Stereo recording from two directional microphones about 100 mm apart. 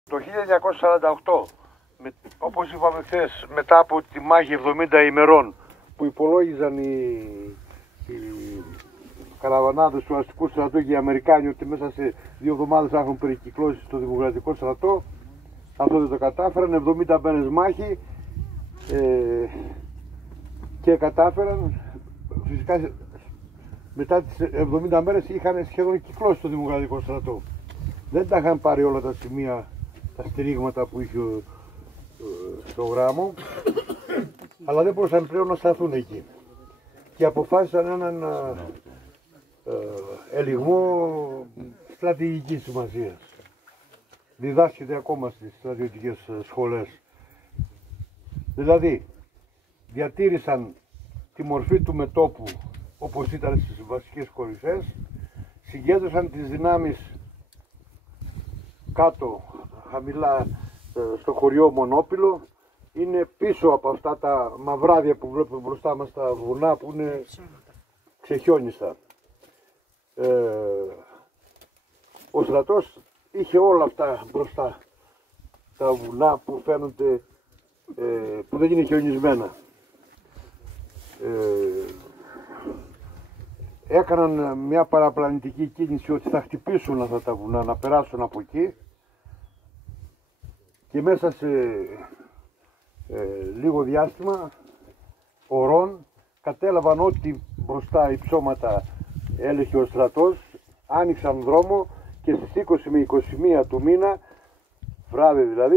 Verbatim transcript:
Το χίλια εννιακόσια σαράντα οκτώ, με, όπως είπαμε χθες, μετά από τη μάχη εβδομήντα ημερών που υπολόγιζαν οι, οι καραβανάδες του αστικού στρατού και οι Αμερικάνοι ότι μέσα σε δύο εβδομάδες έχουν περικυκλώσει στο Δημοκρατικό στρατό, αυτό δεν το κατάφεραν. εβδομήντα μέρες μάχη ε, και κατάφεραν. Φυσικά μετά τις εβδομήντα μέρες είχαν σχεδόν κυκλώσει το Δημοκρατικό στρατό. Δεν τα είχαν πάρει όλα τα σημεία, τα στηρίγματα που είχε στο γράμμο, αλλά δεν μπορούσαν πλέον να σταθούν εκεί. Και αποφάσισαν έναν ε, ελιγμό στρατηγικής σημασίας. Διδάσκεται ακόμα στις στρατιωτικές σχολές. Δηλαδή, διατήρησαν τη μορφή του μετώπου όπως ήταν στις βασικές κορυφές, συγκέντρωσαν τις δυνάμεις κάτω, χαμηλά, στο χωριό Μονόπυλο. Είναι πίσω από αυτά τα μαυράδια που βλέπουμε μπροστά μας, τα βουνά που είναι ξεχιόνιστα. Ε, ο στρατός είχε όλα αυτά μπροστά, τα βουνά που φαίνονται, ε, που δεν είναι χιονισμένα. Ε, έκαναν μια παραπλανητική κίνηση ότι θα χτυπήσουν αυτά τα βουνά, να περάσουν από εκεί, και μέσα σε ε, λίγο διάστημα ωρών κατέλαβαν ό,τι μπροστά υψώματα έλεγε ο στρατός, άνοιξαν δρόμο και στις είκοσι με είκοσι μία του μήνα, βράδυ δηλαδή,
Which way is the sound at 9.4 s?
25° right (ahead or behind).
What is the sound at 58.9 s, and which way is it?
Speech, 25° right (ahead or behind).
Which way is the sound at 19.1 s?
20° right (ahead or behind).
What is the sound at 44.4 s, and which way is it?
Speech, 20° right (ahead or behind).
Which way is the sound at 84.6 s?
20° right (ahead or behind).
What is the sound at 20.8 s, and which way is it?
Speech, 25° right (ahead or behind).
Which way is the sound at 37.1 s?
15° right (ahead or behind).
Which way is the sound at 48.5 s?
25° right (ahead or behind).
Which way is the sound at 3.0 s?
15° left (ahead or behind).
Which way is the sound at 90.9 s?
15° right (ahead or behind).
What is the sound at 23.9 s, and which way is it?
Speech, 25° right (ahead or behind).